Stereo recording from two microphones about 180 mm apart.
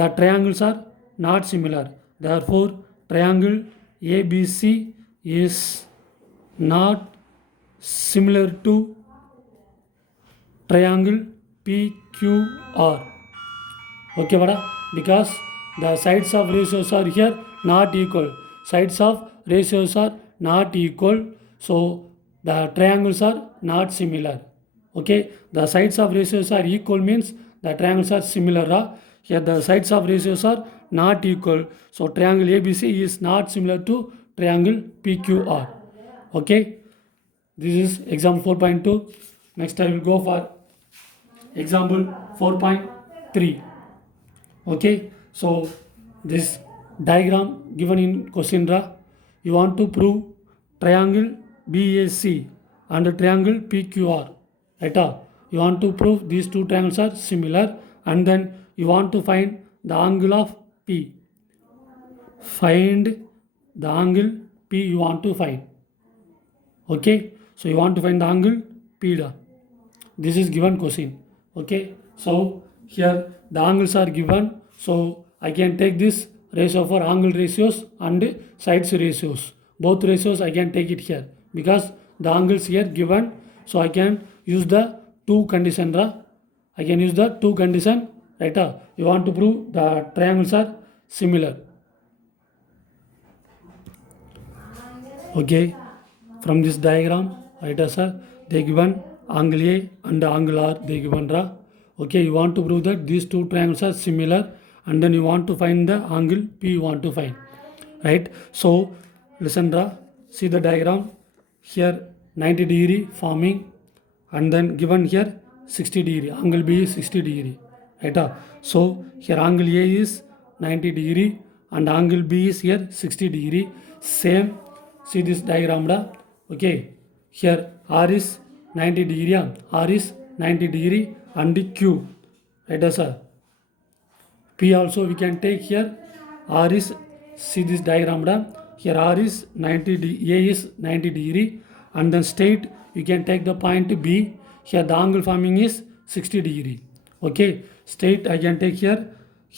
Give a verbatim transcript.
The triangles are not similar. Therefore, triangle A B C is not similar to triangle P Q R. Okay, vada? Because the sides of ratios are here not equal. Sides of ratios are not equal. So, the triangles are not similar. Okay, the sides of ratios are equal means the triangles are similar. Right? Here the sides of ratios are not equal. So, triangle A B C is not similar to triangle P Q R. Okay, this is example four point two. Next I will go for example four point three. Okay, so this diagram given in question ra, you want to prove triangle B A C and triangle P Q R. Right? You want to prove these two triangles are similar, and then you want to find the angle of P. Find the angle P you want to find. Okay, so you want to find the angle P. This is given question. Okay, so here the angles are given, so I can take this ratio for angle ratios and sides ratios. Both ratios I can take it here because the angles here given, so I can use the two condition. I can use the two condition. Right? You want to prove the triangles are similar. Okay, from this diagram, right, sir, they given angle A and angle R, they given. Okay, you want to prove that these two triangles are similar, and then you want to find the angle P you want to find. Right? So, listen, see the diagram. Here ninety degree forming, and then given here sixty degree. Angle B is sixty degree. Right? So, here angle A is ninety degree and angle B is here sixty degree. Same, see this diagram. Okay, here R is ninety degree, R is ninety degree and Q. Right, sir? P also we can take here. R is, see this diagram. Here R is ninety, A is ninety degree, and then straight you can take the point B. Here the angle forming is sixty degree. Okay, straight I can take here.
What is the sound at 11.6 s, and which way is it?
Music, 55° left (ahead or behind).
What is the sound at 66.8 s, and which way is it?
Speech, 45° left (ahead or behind).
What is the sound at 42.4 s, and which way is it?
Speech, 50° left (ahead or behind).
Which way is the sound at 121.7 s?
60° left (ahead or behind).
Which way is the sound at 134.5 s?
50° left (ahead or behind).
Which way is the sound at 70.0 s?
45° left (ahead or behind).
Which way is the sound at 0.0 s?
60° left (ahead or behind).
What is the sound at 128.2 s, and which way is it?
Speech, 55° left (ahead or behind).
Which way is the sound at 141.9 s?
65° left (ahead or behind).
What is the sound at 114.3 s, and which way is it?
A man's voice, 60° left (ahead or behind).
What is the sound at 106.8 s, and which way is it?
A man's voice, 45° left (ahead or behind).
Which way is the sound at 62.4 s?
55° left (ahead or behind).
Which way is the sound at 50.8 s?
60° left (ahead or behind).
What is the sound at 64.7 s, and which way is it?
Speech, 50° left (ahead or behind).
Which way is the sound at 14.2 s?
50° left (ahead or behind).